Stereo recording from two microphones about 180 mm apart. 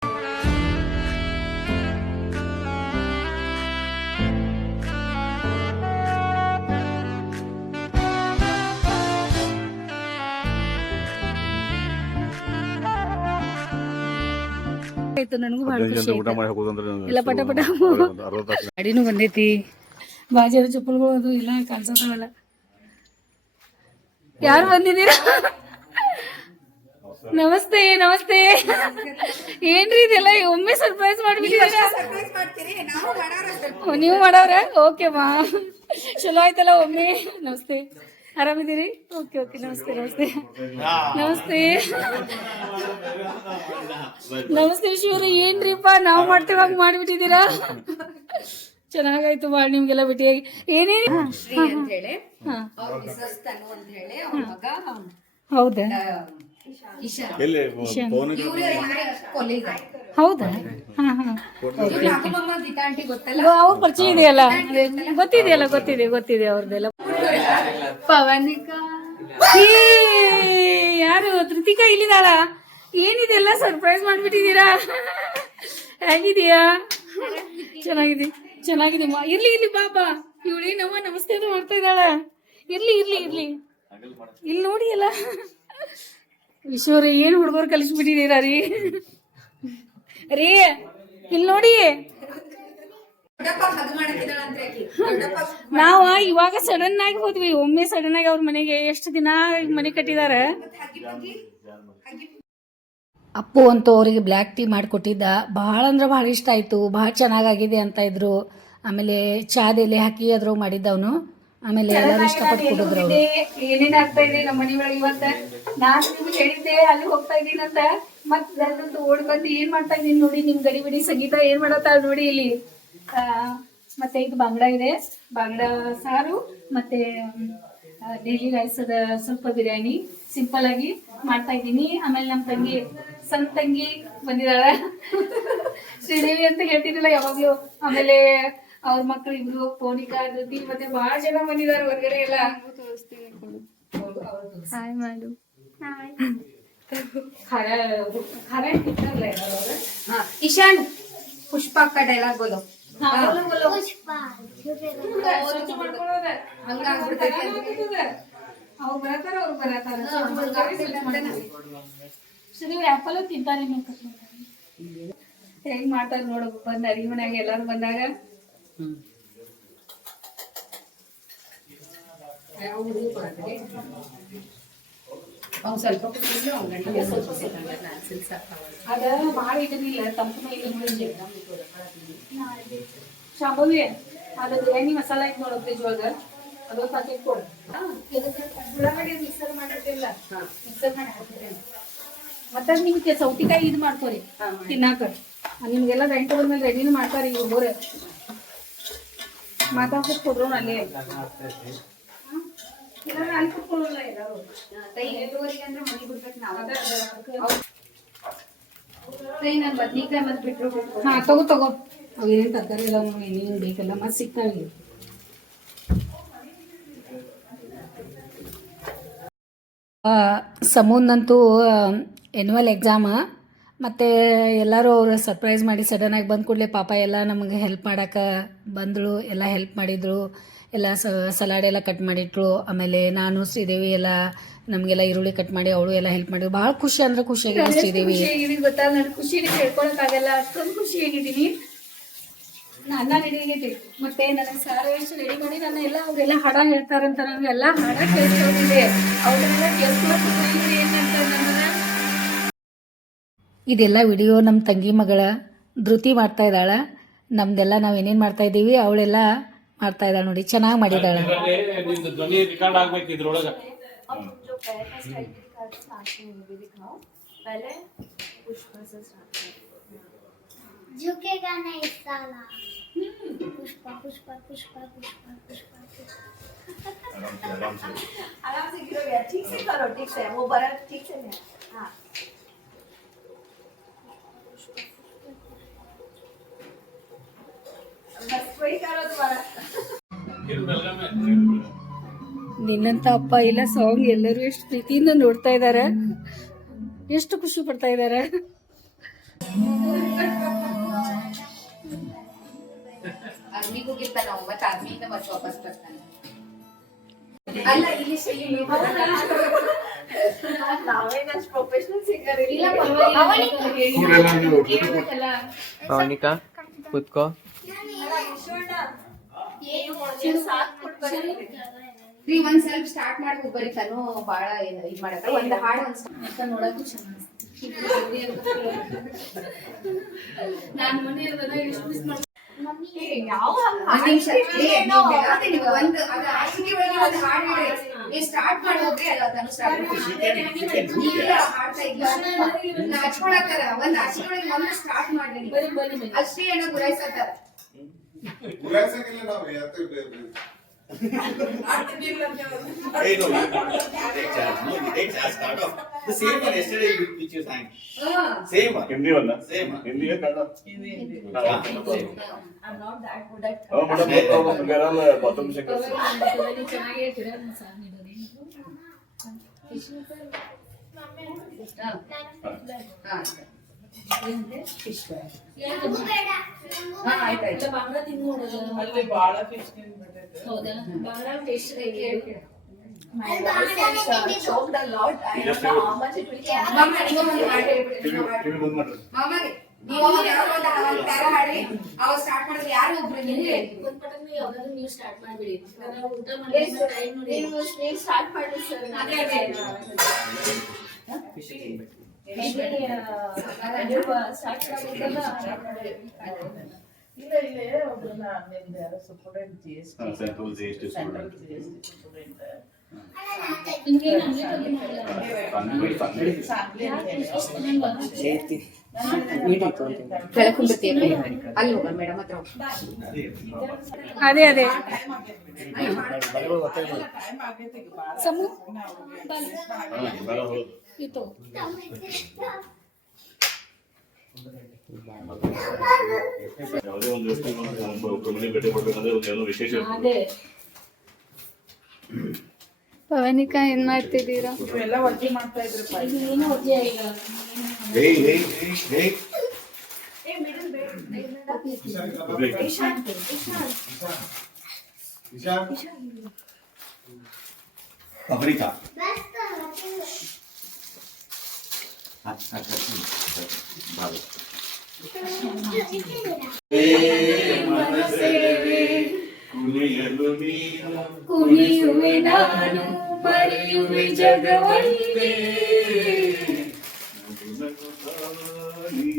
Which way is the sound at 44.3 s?
30° right (ahead or behind).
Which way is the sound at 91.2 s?
5° right (ahead or behind).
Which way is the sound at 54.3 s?
Centre (ahead or behind).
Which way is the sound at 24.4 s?
5° right (ahead or behind).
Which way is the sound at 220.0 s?
20° right (ahead or behind).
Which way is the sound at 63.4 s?
20° right (ahead or behind).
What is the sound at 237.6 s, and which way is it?
Speech, centre (ahead or behind).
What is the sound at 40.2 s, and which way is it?
A woman's voice, centre (ahead or behind).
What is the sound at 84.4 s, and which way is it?
A woman's voice, 15° right (ahead or behind).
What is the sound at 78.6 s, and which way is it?
A woman's voice, 25° right (ahead or behind).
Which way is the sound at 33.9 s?
Centre (ahead or behind).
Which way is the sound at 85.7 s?
15° right (ahead or behind).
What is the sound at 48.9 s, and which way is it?
A woman's voice, 35° right (ahead or behind).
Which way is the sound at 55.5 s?
15° left (ahead or behind).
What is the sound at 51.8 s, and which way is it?
A woman's voice, 45° left (ahead or behind).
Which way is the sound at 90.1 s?
35° right (ahead or behind).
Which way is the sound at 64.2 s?
Centre (ahead or behind).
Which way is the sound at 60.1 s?
Centre (ahead or behind).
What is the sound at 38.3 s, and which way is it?
A woman's voice, 10° right (ahead or behind).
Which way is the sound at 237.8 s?
20° right (ahead or behind).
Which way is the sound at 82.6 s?
Centre (ahead or behind).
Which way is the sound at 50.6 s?
15° right (ahead or behind).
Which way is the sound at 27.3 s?
Centre (ahead or behind).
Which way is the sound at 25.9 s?
Centre (ahead or behind).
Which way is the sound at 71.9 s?
10° right (ahead or behind).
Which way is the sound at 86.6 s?
15° right (ahead or behind).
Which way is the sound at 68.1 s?
10° left (ahead or behind).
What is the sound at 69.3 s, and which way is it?
Speech, 10° right (ahead or behind).